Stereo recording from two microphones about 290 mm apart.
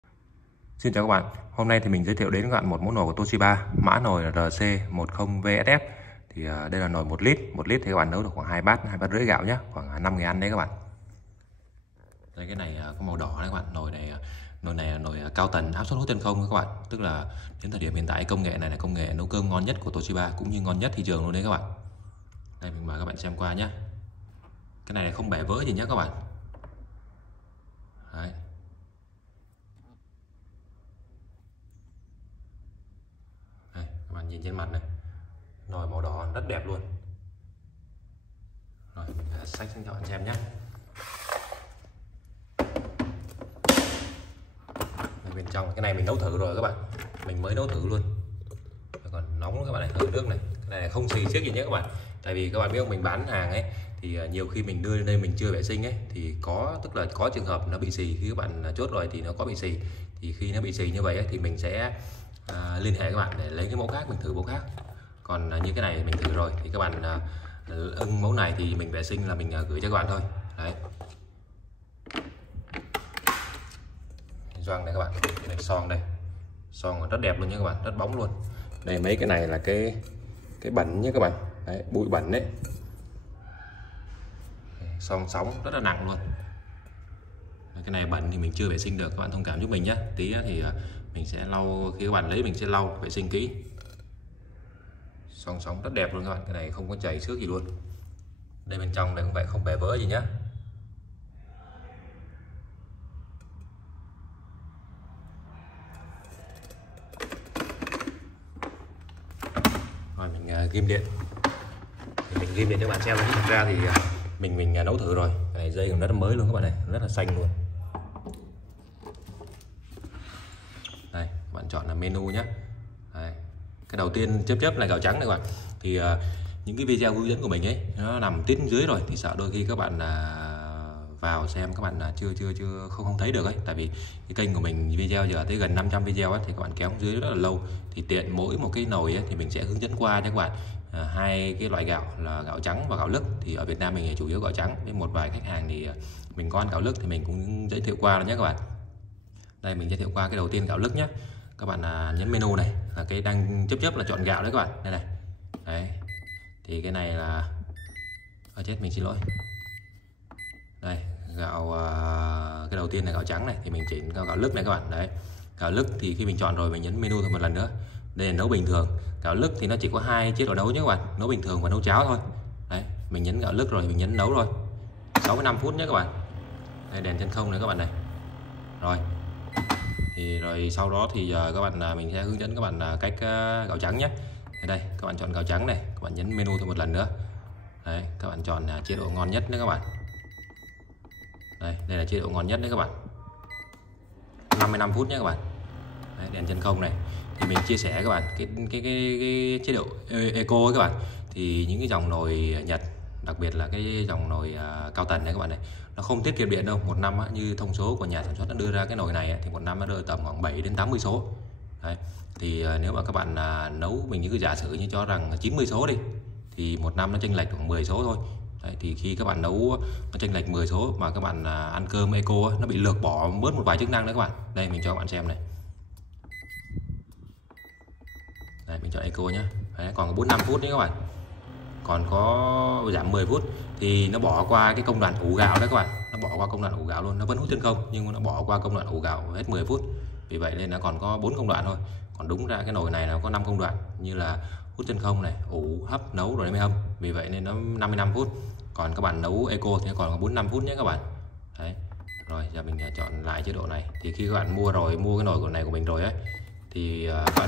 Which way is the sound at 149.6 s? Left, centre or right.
Centre.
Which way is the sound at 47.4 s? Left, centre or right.
Centre.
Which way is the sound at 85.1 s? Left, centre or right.
Centre.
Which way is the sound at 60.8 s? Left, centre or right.
Centre.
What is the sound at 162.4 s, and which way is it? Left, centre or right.
A man's voice, centre.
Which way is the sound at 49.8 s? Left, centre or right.
Centre.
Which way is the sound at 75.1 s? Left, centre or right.
Centre.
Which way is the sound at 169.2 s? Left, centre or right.
Centre.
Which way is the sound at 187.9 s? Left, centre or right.
Centre.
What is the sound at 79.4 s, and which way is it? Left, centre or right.
A man's voice, centre.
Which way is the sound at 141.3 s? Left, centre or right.
Centre.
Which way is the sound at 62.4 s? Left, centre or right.
Centre.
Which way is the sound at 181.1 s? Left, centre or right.
Centre.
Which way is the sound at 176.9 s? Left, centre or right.
Centre.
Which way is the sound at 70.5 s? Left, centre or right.
Centre.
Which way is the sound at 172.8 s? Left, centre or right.
Centre.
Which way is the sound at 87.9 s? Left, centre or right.
Centre.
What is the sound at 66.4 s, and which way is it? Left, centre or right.
A man's voice, centre.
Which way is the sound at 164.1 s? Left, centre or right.
Centre.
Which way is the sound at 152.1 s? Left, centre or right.
Centre.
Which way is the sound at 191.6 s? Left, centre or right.
Centre.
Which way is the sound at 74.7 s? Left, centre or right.
Centre.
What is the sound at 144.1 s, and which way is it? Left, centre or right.
Speech, centre.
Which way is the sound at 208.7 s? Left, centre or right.
Centre.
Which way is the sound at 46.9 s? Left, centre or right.
Centre.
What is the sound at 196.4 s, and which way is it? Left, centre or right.
Speech, centre.